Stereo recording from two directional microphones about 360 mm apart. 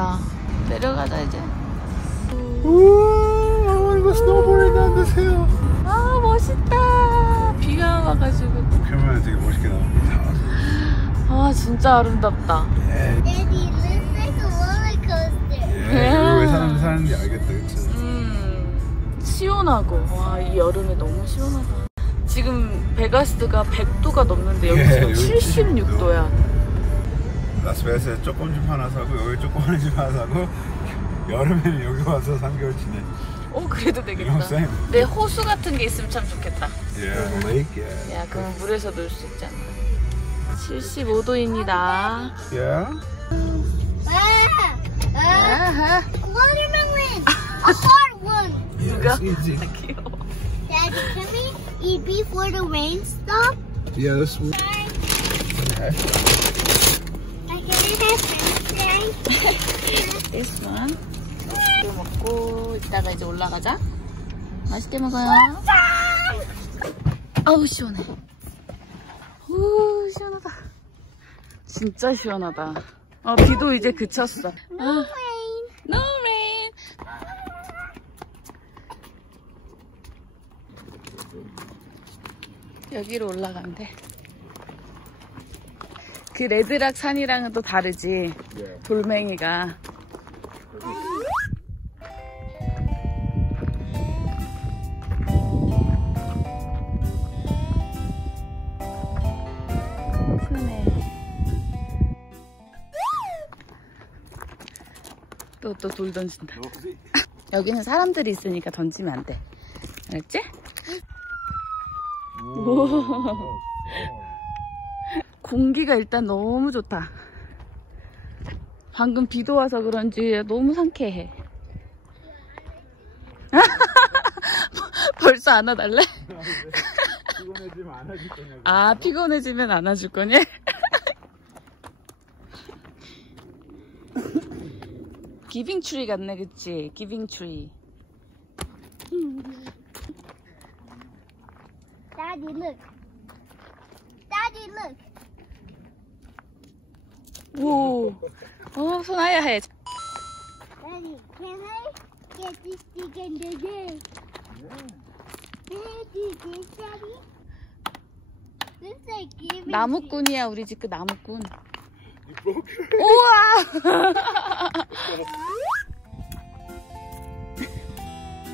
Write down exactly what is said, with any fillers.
아, 내려가자 이제. 우와, 이거 스노우보딩 하는데세요. 아, 멋있다. 비가 와가지고. 카메라 되게 멋있게 나오네. 아, 진짜 아름답다. Daddy, looks like a roller coaster. 예, 왜 사람 사는지 알겠다, 그치? 음, 시원하고. 와, 이 여름에 너무 시원하다. 지금 베가스가 백 도가 넘는데 여기 예, 지금 칠십육 도야. 라스베가스에 조금 집 하나 사고 여기 조그만 집 하나 사고 여름에는 여기 와서 삼 개월 지내. 오, 그래도 되겠다. 내 호수 같은 게 있으면 참 좋겠다. 예, yeah, lake, yeah. 야, 그럼 물에서 놀 수 있잖아. 칠십오 도입니다. Yeah. 아하. Watermelon. A hard one. 누가? 귀여워. Daddy, can we eat before the rain stops? Yeah, this one. This one. 이거 먹고 이따가 이제 올라가자. 맛있게 먹어요. 아우, 시원해. 우, 시원하다. 진짜 시원하다. 어, 비도 이제 그쳤어. No 아. rain. No rain. 여기로 올라가면 돼. 그 레드락 산이랑은 또 다르지. 네. 돌멩이가. 또, 또 돌 던진다. 여기는 사람들이 있으니까 던지면 안 돼. 알았지? 오. 공기가 일단 너무 좋다. 방금 비도 와서 그런지 너무 상쾌해. 벌써 안아달래? 피곤해지면 안아줄 거냐고. 아, 피곤해지면 안아줄 거냐? 기빙 트리 같네, 그치? 기빙 트리. Daddy, look. Daddy, look. 오, 어, 손 아야 해. Daddy, can I get this stick in the game? Yeah. Can I do this, Daddy? Looks like giving. 나무꾼이야, 우리 집 그 나무꾼. 우와!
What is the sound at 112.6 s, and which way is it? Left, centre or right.
A woman's voice, centre.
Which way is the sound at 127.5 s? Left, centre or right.
Centre.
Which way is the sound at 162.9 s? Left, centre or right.
Centre.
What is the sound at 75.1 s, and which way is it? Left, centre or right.
Baby cry, centre.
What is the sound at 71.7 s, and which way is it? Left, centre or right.
Speech, centre.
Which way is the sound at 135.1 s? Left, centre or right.
Centre.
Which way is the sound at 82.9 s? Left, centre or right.
Centre.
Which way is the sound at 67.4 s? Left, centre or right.
Centre.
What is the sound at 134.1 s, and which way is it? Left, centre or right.
Cough, centre.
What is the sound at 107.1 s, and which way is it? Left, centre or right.
Speech, centre.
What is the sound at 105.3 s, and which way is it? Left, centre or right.
Speech, centre.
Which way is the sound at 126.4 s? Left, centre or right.
Centre.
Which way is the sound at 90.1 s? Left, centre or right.
Centre.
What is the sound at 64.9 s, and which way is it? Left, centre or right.
Speech, centre.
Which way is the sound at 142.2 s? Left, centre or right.
Centre.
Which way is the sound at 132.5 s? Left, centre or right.
Centre.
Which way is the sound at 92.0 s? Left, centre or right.
Centre.